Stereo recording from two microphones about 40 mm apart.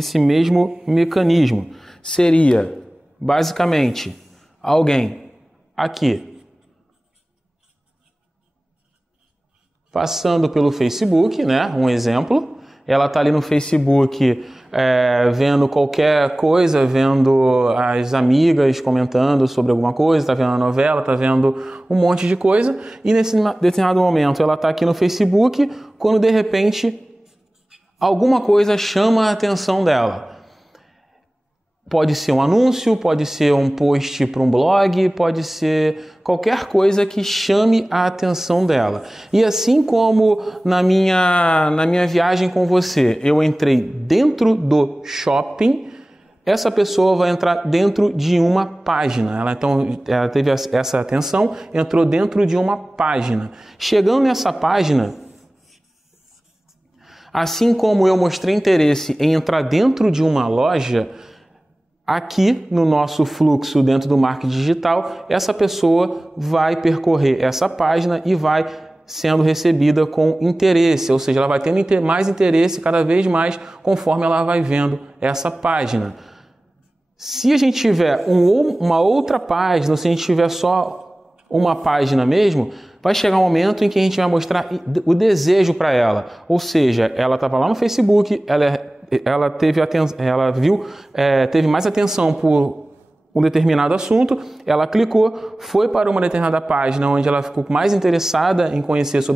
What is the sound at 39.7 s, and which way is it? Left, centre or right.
A man's voice, centre.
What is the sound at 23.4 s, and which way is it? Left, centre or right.
Speech, centre.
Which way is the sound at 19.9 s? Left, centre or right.
Centre.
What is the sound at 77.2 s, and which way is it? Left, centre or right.
Speech, centre.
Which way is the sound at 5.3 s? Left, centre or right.
Centre.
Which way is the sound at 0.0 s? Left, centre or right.
Centre.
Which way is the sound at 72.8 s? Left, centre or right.
Right.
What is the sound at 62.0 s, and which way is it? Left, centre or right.
Speech, centre.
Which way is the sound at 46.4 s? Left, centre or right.
Centre.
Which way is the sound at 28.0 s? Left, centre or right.
Centre.